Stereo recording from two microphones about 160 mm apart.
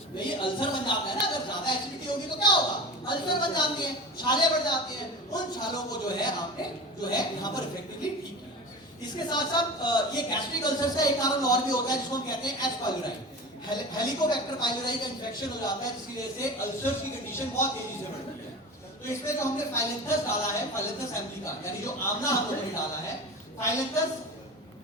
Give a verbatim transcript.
ये अल्सर बन जाता है ना, अगर ज्यादा एसिडिटी होगी तो क्या होगा, अल्सर बन जाती है, छाले बढ़ जाती हैं, उन छालों को जो है आपने जो है यहाँ पर इफेक्टिवली ठीक किया। इसके साथ साथ ये गैस्ट्रिक अल्सर का एक कारण और भी होता है जिसको हम कहते हैं एच पाइलोराई, हेलिकोबैक्टर पाइलोराई का इंफेक्शन हो जाता है, जिसकी वजह से अल्सर्स की कंडीशन बहुत तेजी से बढ़ती है। तो इसमें जो हमने फाइलेंथस डाला है, फाइलेंथस एम्प्लिका यानी जो आमला हम लोगों ने डाला है, फाइलेंथस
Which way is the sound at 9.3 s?
25° left (ahead or behind).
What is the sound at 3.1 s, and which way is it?
A woman's voice, 25° left (ahead or behind).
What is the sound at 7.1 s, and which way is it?
Speech, 25° left (ahead or behind).